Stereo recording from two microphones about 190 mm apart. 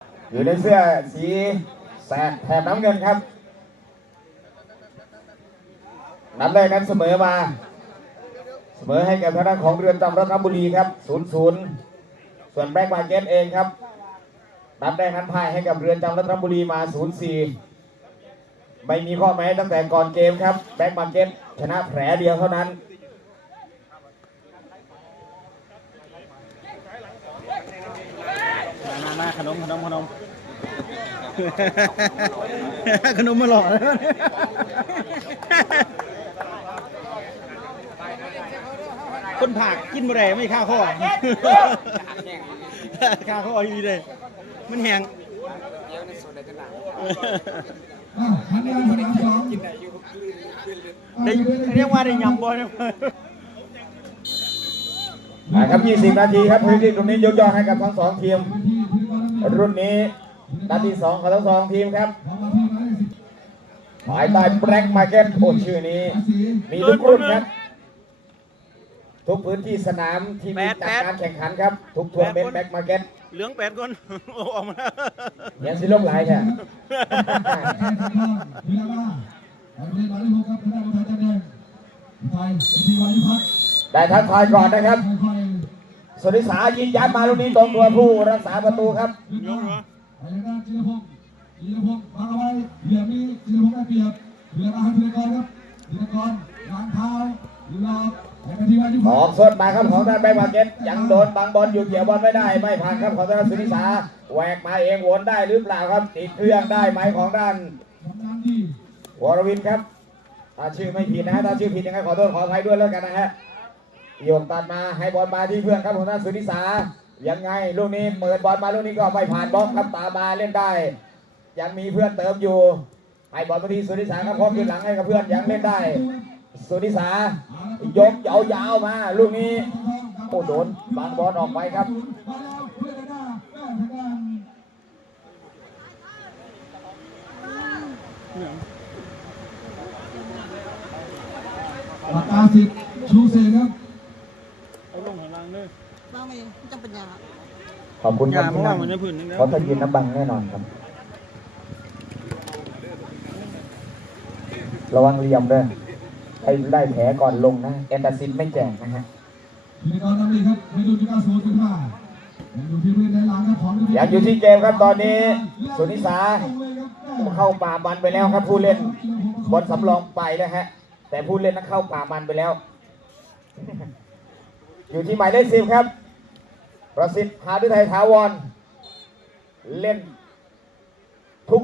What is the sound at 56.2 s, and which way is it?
A man's voice, 35° right (ahead or behind).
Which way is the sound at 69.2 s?
35° right (ahead or behind).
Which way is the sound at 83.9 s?
30° right (ahead or behind).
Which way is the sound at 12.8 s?
30° right (ahead or behind).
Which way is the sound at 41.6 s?
45° left (ahead or behind).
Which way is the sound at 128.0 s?
30° right (ahead or behind).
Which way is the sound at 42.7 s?
45° left (ahead or behind).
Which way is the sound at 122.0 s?
35° right (ahead or behind).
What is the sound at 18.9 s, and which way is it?
A man's voice, 30° right (ahead or behind).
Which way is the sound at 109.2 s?
35° right (ahead or behind).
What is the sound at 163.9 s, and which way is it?
A man's voice, 20° right (ahead or behind).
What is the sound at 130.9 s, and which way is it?
Music, 20° right (ahead or behind).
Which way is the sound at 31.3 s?
45° left (ahead or behind).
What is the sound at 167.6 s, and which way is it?
A man's voice, 20° right (ahead or behind).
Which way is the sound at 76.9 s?
5° right (ahead or behind).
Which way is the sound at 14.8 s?
30° right (ahead or behind).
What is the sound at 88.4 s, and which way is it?
Speech, 20° right (ahead or behind).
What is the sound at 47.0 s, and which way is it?
Speech, 30° left (ahead or behind).